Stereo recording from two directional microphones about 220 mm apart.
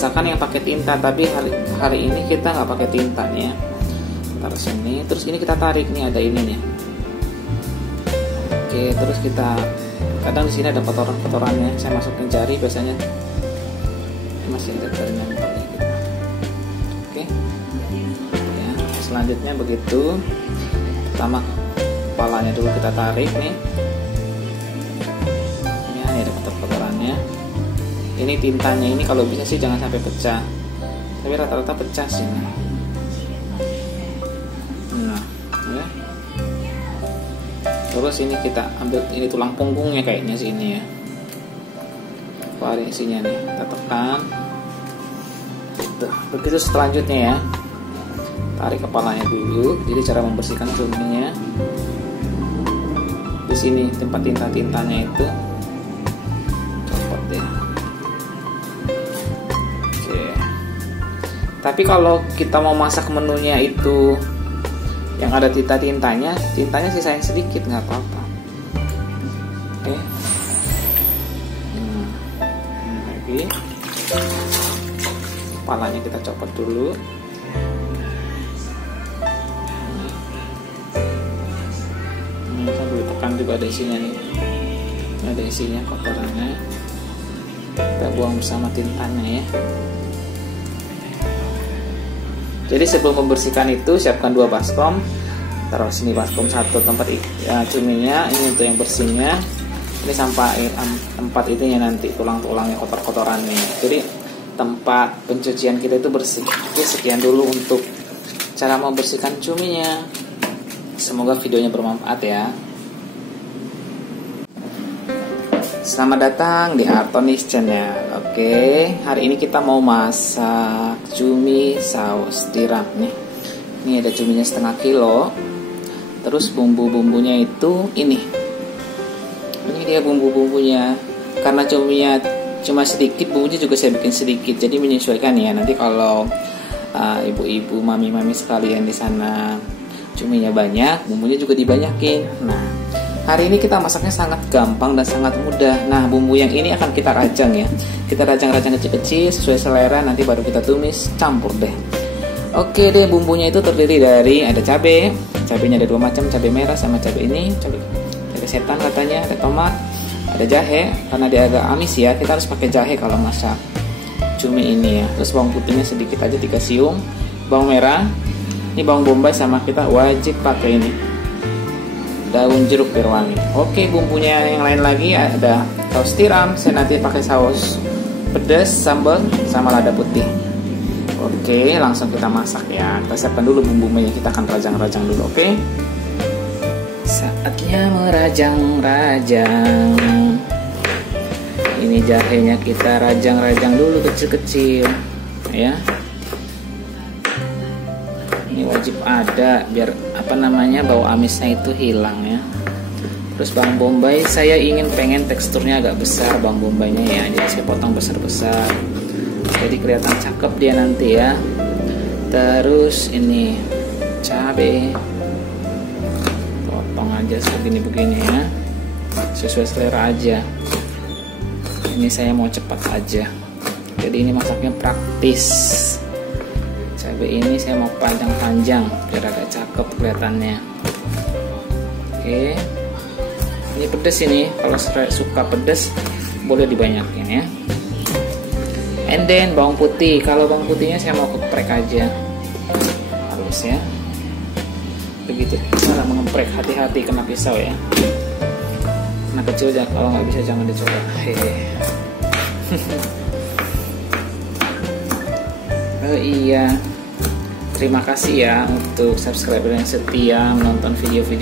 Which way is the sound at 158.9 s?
25° left (ahead or behind).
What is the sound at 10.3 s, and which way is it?
A woman's voice, 20° left (ahead or behind).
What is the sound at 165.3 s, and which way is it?
A woman's voice, 25° left (ahead or behind).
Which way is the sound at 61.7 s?
20° left (ahead or behind).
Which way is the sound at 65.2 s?
15° left (ahead or behind).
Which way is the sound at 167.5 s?
25° left (ahead or behind).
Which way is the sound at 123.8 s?
20° left (ahead or behind).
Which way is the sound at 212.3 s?
40° right (ahead or behind).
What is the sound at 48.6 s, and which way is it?
Speech, 15° left (ahead or behind).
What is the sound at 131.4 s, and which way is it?
Speech, 25° left (ahead or behind).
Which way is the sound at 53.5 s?
20° left (ahead or behind).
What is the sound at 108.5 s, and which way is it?
Speech, 20° left (ahead or behind).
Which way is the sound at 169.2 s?
25° left (ahead or behind).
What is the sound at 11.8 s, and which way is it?
A woman's voice, 20° left (ahead or behind).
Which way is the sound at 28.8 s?
20° left (ahead or behind).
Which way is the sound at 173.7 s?
20° left (ahead or behind).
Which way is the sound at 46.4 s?
15° left (ahead or behind).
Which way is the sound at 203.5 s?
40° right (ahead or behind).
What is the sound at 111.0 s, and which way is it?
Speech, 20° left (ahead or behind).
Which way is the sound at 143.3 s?
20° left (ahead or behind).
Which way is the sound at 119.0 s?
20° left (ahead or behind).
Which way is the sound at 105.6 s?
20° left (ahead or behind).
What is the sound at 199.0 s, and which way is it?
Speech, 45° right (ahead or behind).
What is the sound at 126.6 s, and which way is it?
Speech, 20° left (ahead or behind).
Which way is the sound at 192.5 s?
45° right (ahead or behind).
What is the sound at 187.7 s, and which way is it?
Music, 40° right (ahead or behind).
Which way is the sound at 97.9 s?
15° left (ahead or behind).